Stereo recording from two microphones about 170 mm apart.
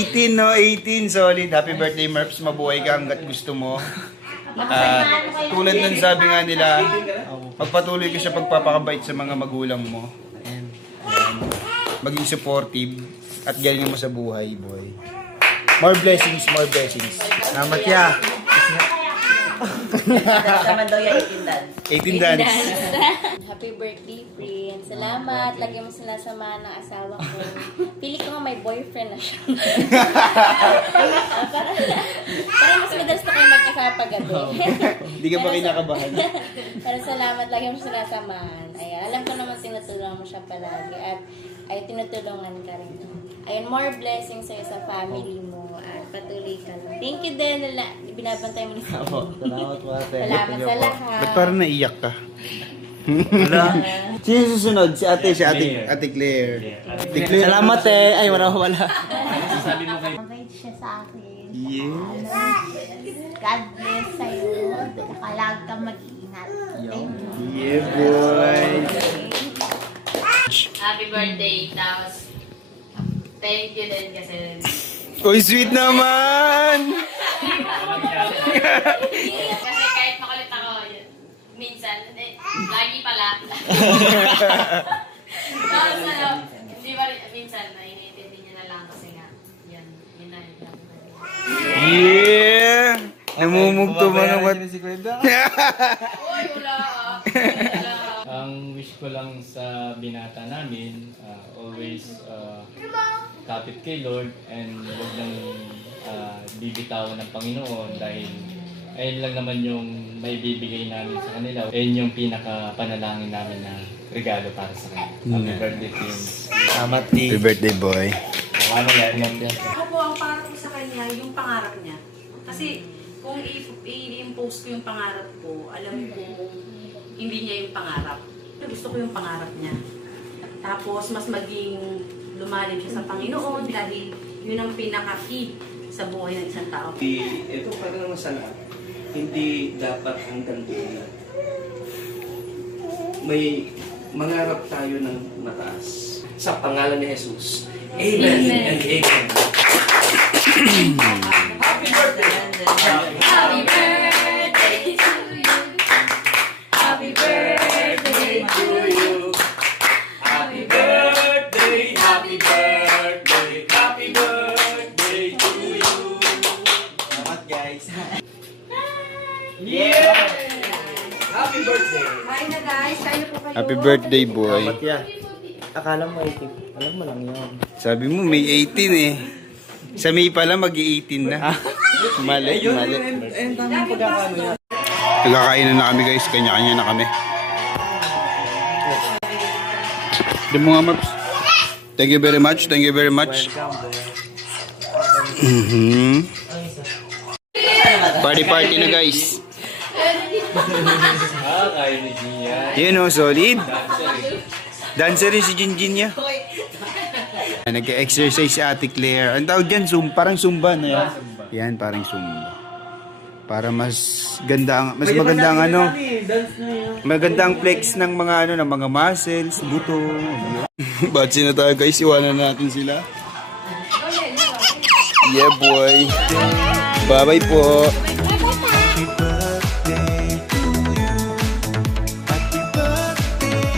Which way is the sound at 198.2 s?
10° left (ahead or behind).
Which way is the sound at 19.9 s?
25° left (ahead or behind).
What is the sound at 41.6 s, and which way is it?
A woman's voice, 30° left (ahead or behind).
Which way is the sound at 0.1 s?
25° left (ahead or behind).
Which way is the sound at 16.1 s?
30° left (ahead or behind).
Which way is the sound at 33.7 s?
30° left (ahead or behind).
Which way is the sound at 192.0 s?
25° right (ahead or behind).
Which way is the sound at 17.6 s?
15° right (ahead or behind).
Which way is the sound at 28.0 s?
30° left (ahead or behind).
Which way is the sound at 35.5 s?
Centre (ahead or behind).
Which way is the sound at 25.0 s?
30° left (ahead or behind).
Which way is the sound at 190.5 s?
5° right (ahead or behind).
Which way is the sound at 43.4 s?
35° left (ahead or behind).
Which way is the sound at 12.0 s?
10° left (ahead or behind).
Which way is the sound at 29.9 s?
Centre (ahead or behind).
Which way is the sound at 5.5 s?
15° left (ahead or behind).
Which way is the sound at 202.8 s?
10° left (ahead or behind).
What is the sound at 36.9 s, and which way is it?
A woman's voice, 30° left (ahead or behind).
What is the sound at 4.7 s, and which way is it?
Speech, 5° left (ahead or behind).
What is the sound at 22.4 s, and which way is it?
A woman's voice, 35° left (ahead or behind).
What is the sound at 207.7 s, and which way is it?
Speech, 15° left (ahead or behind).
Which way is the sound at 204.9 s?
10° left (ahead or behind).